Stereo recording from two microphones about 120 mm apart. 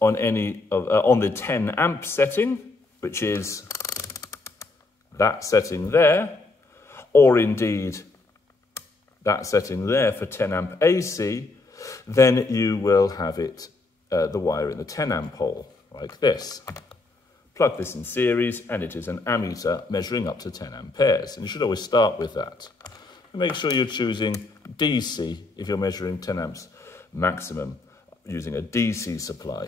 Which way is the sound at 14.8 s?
30° left (ahead or behind).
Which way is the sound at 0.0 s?
25° left (ahead or behind).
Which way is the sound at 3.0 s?
20° left (ahead or behind).